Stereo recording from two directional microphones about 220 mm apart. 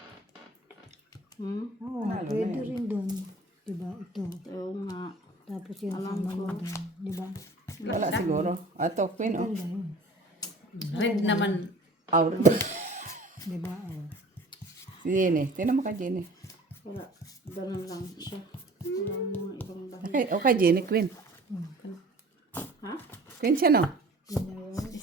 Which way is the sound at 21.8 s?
55° left (ahead or behind).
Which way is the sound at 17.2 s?
15° left (ahead or behind).